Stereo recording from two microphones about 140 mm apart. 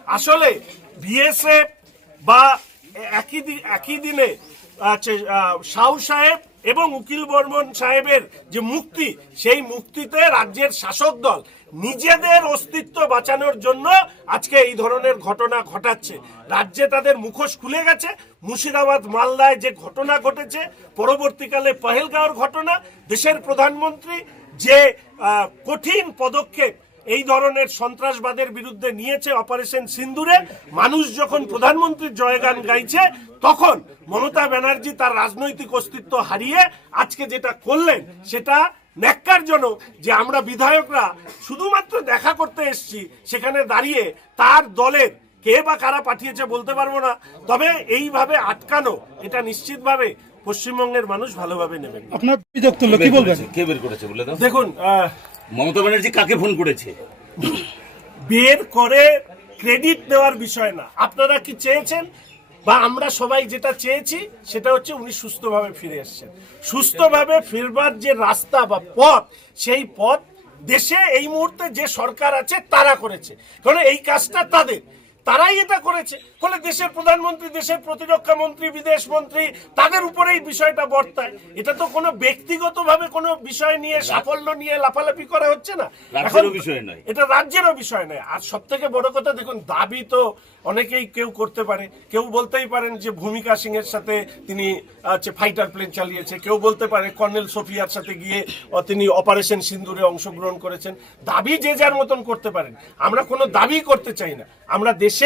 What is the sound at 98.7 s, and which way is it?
A man's voice, centre (ahead or behind).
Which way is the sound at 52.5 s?
90° right.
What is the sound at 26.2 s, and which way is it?
Speech, 15° right (ahead or behind).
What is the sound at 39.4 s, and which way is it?
Speech, 10° right (ahead or behind).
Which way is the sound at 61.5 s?
35° right (ahead or behind).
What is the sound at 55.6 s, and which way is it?
Speech, 60° left (ahead or behind).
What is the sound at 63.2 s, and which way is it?
Speech, 35° right (ahead or behind).